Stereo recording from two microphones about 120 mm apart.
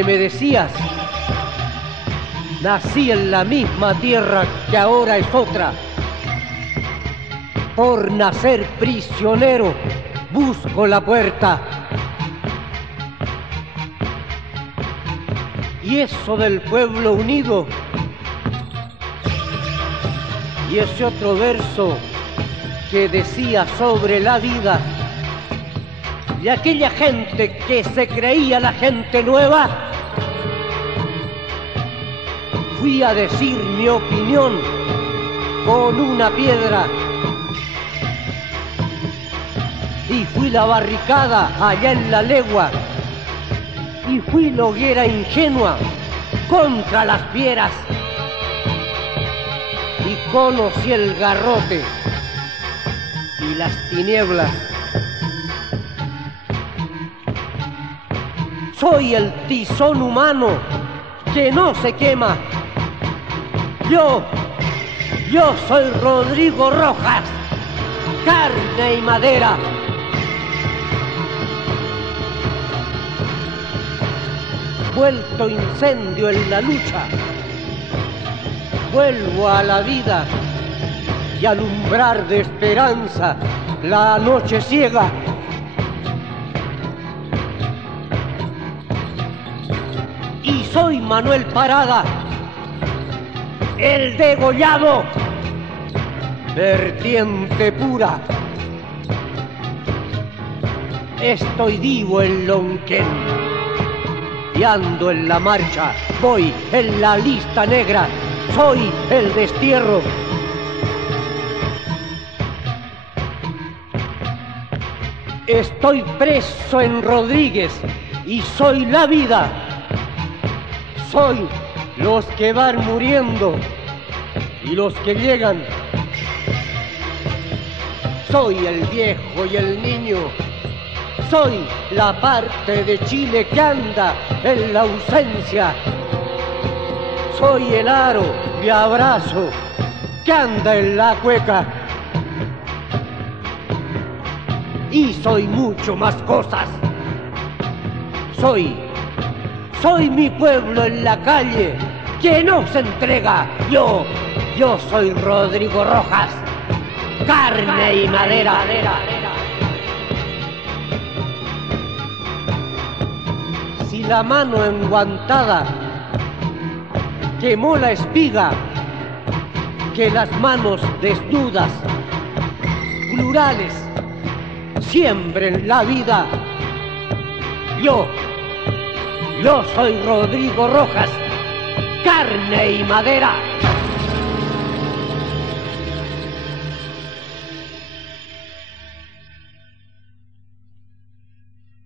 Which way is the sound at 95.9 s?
35° right (ahead or behind).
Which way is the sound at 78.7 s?
35° right (ahead or behind).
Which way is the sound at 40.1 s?
35° right (ahead or behind).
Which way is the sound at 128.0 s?
40° right (ahead or behind).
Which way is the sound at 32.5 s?
35° right (ahead or behind).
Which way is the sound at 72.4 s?
35° right (ahead or behind).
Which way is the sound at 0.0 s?
35° right (ahead or behind).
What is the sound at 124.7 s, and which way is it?
Music, 40° right (ahead or behind).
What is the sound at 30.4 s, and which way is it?
Music, 35° right (ahead or behind).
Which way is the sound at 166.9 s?
35° right (ahead or behind).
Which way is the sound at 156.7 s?
35° right (ahead or behind).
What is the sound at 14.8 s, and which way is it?
Music, 35° right (ahead or behind).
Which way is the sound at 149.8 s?
35° right (ahead or behind).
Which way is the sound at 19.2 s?
35° right (ahead or behind).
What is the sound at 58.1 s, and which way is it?
Speech, 35° right (ahead or behind).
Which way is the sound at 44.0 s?
35° right (ahead or behind).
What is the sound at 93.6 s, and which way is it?
Speech, 35° right (ahead or behind).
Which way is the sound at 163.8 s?
35° right (ahead or behind).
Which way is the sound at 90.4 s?
35° right (ahead or behind).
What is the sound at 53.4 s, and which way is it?
Music, 40° right (ahead or behind).